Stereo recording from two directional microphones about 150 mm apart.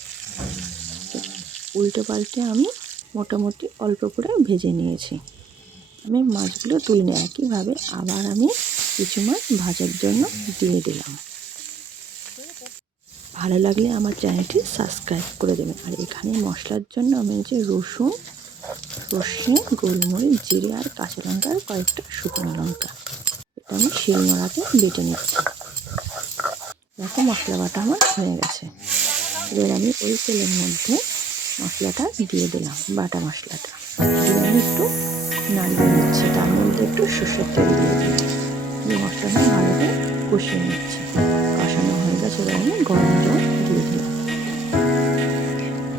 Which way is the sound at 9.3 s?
30° right (ahead or behind).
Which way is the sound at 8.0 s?
15° right (ahead or behind).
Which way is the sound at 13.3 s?
45° right (ahead or behind).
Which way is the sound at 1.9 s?
30° right (ahead or behind).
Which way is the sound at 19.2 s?
25° right (ahead or behind).